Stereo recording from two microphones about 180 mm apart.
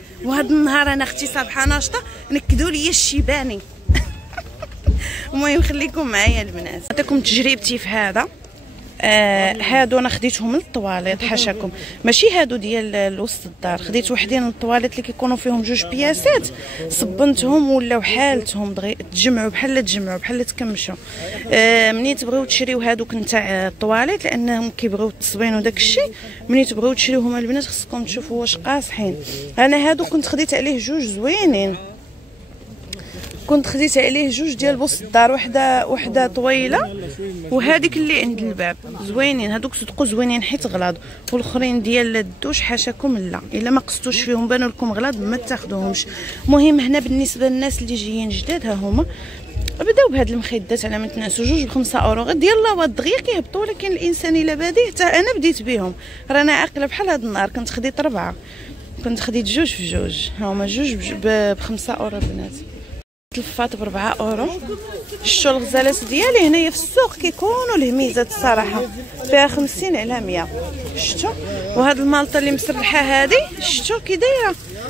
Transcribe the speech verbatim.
وهذا النهار انا اختي صباحه ناشطه نكدوا لي الشيباني. المهم خليكم معايا البنات، نعطيكم تجربتي في هذا. آه هادو انا خديتهم من الطواليط، حاشاكم ماشي هادو ديال وسط الدار، خديت وحدين من الطواليط اللي كيكونوا فيهم جوج بياسات، صبنتهم ولاو حالتهم دغيا تجمعوا بحال تجمعوا بحال تكمشوا. آه منين تبغيو تشريو هادوك نتاع الطواليط لانهم كيبغيو التصبين وداك الشيء، منين تبغيو تشريوهم البنات خصكم تشوفوا واش قاصحين. انا هادو كنت خديت عليه جوج زوينين، كنت خديت عليه جوج ديال بوسط الدار، وحده وحده طويله وهذيك اللي عند الباب زوينين. هذوك صدقوا زوينين حيت غلاض، والاخرين ديال الدوش حاشاكم لا، الا ما قصتوش فيهم بانوا لكم غلاض ما تاخذوهمش. المهم هنا بالنسبه للناس اللي جايين جداد ها هما بداو بهاد المخدات على ما تناسوا، جوج بخمسة اورو غير ديال لاوات دغيا كيهبطوا، ولكن الانسان الا باديه حتى انا بديت بهم رانا عاقله بحال هاد النهار. كنت خديت ربعه، كنت خديت جوج في جوج، ها هما جوج بخمسة اورو البنات، تلفات بربعة اورو. شتو الغزالات ديالي هنايا في السوق كيكونوا الهميزات الصراحه فيها خمسين على مية. شتو وهاد المالطه اللي مسرحه هذه شتو كي دايره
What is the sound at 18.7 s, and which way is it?
Speech, 5° left (ahead or behind).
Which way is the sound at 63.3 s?
5° left (ahead or behind).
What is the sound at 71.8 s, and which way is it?
A man's voice, centre (ahead or behind).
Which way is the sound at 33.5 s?
15° left (ahead or behind).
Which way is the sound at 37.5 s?
Centre (ahead or behind).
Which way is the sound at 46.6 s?
Centre (ahead or behind).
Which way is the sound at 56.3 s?
Centre (ahead or behind).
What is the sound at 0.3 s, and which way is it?
A woman's voice, centre (ahead or behind).